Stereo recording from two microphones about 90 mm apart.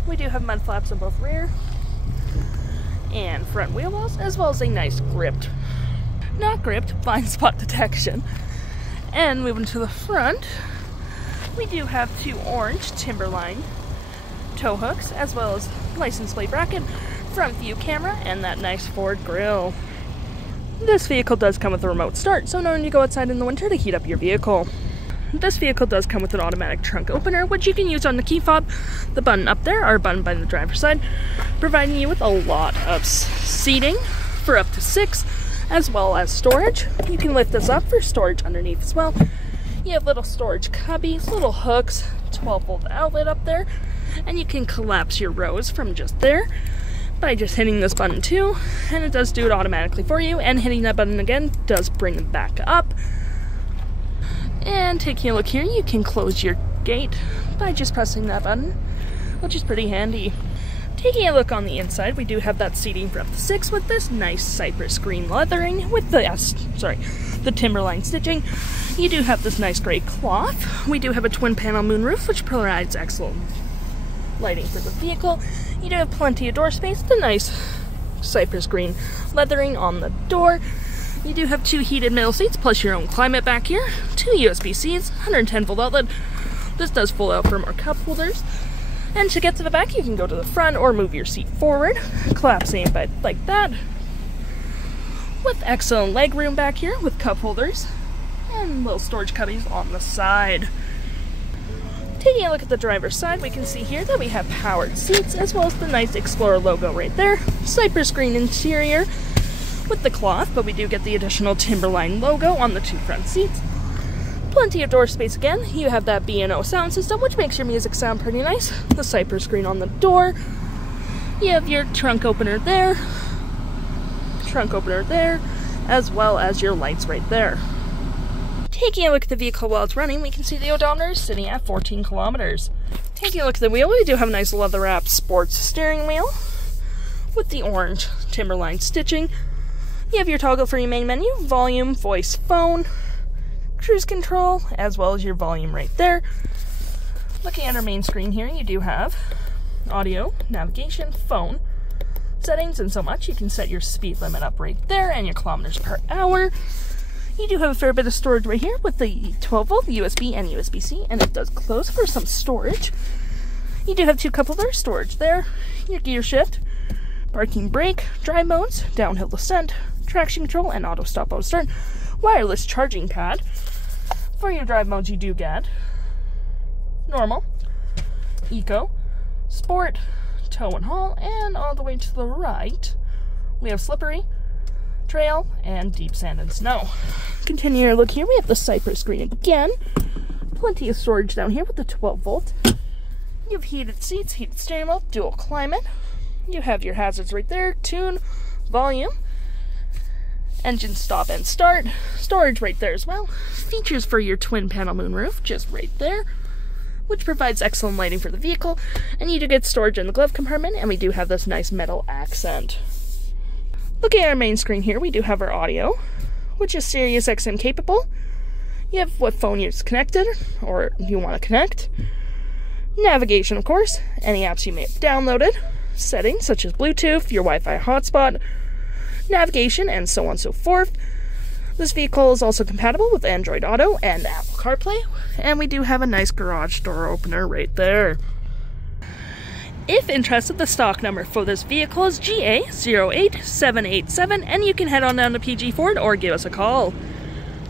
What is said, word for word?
We do have mud flaps on both rear and front wheel wells, as well as a nice gripped, not gripped, blind spot detection. And moving to the front, we do have two orange Timberline tow hooks, as well as license plate bracket, front view camera, and that nice Ford grille. This vehicle does come with a remote start, so no need to go outside in the winter to heat up your vehicle. This vehicle does come with an automatic trunk opener, which you can use on the key fob, the button up there, or a button by the driver's side, providing you with a lot of seating for up to six, as well as storage. You can lift this up for storage underneath as well. You have little storage cubbies, little hooks, twelve volt outlet up there, and you can collapse your rows from just there by just hitting this button too, and it does do it automatically for you, and hitting that button again does bring them back up. And taking a look here, you can close your gate by just pressing that button, which is pretty handy. Taking a look on the inside, we do have that seating for up to six with this nice cypress green leathering with the, uh, sorry, the Timberline stitching. You do have this nice gray cloth. We do have a twin panel moonroof, which provides excellent lighting for the vehicle. You do have plenty of door space, the nice cypress green leathering on the door. You do have two heated middle seats, plus your own climate back here, two U S B Cs, one hundred ten volt outlet. This does fold out for more cup holders. And to get to the back, you can go to the front or move your seat forward, collapsing it like that. With excellent leg room back here with cup holders and little storage cubbies on the side. Taking a look at the driver's side, we can see here that we have powered seats, as well as the nice Explorer logo right there. Cypress green interior with the cloth, but we do get the additional Timberline logo on the two front seats. Plenty of door space again. You have that B and O sound system, which makes your music sound pretty nice. The cypress green on the door. You have your trunk opener there. Trunk opener there, as well as your lights right there. Taking a look at the vehicle while it's running, we can see the odometer is sitting at fourteen kilometers. Taking a look at the wheel, we do have a nice leather wrapped sports steering wheel with the orange Timberline stitching. You have your toggle for your main menu, volume, voice, phone, cruise control, as well as your volume right there. Looking at our main screen here, you do have audio, navigation, phone, settings, and so much. You can set your speed limit up right there and your kilometers per hour. You do have a fair bit of storage right here with the twelve volt U S B and U S B C, and it does close for some storage. You do have two cup holder storage there, your gear shift, parking brake, drive modes, downhill descent, traction control, and auto stop, auto start. Wireless charging pad. For your drive modes, you do get normal, eco, sport, tow and haul, and all the way to the right, we have slippery, trail, and deep sand and snow. Continue your look here, we have the cypress green again. Plenty of storage down here with the twelve volt. You have heated seats, heated steering wheel, dual climate. You have your hazards right there, tune, volume, engine stop and start, storage right there as well. Features for your twin panel moonroof, just right there, which provides excellent lighting for the vehicle. And you do get storage in the glove compartment, and we do have this nice metal accent. Looking at our main screen here, we do have our audio, which is Sirius X M capable. You have what phone you're connected, or you want to connect. Navigation, of course, any apps you may have downloaded. Settings such as Bluetooth, your Wi-Fi hotspot, navigation, and so on and so forth. This vehicle is also compatible with Android Auto and Apple CarPlay, and we do have a nice garage door opener right there. If interested, the stock number for this vehicle is G A zero eight seven eight seven, and you can head on down to P G Ford or give us a call.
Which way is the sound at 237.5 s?
15° left (ahead or behind).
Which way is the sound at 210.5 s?
40° left (ahead or behind).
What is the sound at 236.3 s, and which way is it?
Speech, 20° left (ahead or behind).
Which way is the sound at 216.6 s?
40° left (ahead or behind).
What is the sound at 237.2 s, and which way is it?
Speech, 30° left (ahead or behind).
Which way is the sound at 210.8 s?
30° left (ahead or behind).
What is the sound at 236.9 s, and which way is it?
Speech, 15° left (ahead or behind).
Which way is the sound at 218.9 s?
50° left (ahead or behind).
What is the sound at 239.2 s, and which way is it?
Speech, 10° left (ahead or behind).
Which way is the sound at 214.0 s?
30° left (ahead or behind).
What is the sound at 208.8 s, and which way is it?
Speech, 15° left (ahead or behind).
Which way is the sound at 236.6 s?
30° left (ahead or behind).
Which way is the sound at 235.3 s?
40° left (ahead or behind).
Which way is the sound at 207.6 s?
25° left (ahead or behind).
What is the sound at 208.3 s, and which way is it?
Speech, 40° left (ahead or behind).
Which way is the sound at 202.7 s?
15° left (ahead or behind).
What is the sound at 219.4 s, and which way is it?
Speech, 30° left (ahead or behind).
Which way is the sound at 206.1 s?
Centre (ahead or behind).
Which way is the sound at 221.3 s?
45° left (ahead or behind).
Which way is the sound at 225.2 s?
30° left (ahead or behind).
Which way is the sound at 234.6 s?
60° left (ahead or behind).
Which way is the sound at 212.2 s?
90° left.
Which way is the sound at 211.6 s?
40° left (ahead or behind).